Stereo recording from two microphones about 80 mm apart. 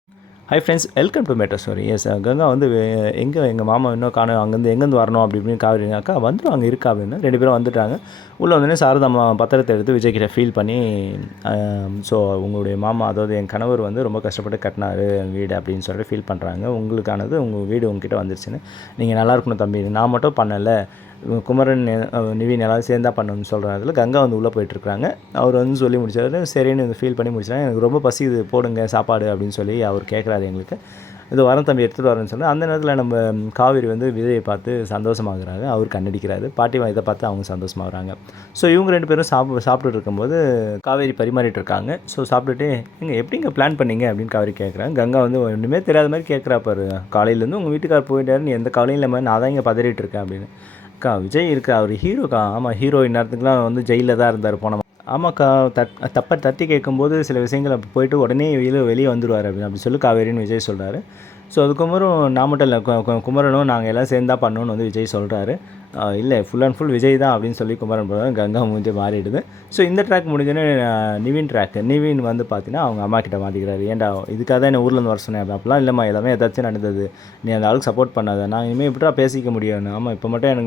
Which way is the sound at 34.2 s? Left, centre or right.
Centre.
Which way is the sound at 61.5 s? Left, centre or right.
Left.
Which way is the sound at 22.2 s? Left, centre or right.
Left.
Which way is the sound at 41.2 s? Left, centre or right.
Left.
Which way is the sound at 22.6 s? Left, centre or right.
Left.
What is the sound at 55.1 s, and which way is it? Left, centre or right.
Speech, left.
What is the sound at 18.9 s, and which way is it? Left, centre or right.
Speech, left.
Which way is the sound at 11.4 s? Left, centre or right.
Left.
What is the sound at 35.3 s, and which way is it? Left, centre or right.
Speech, left.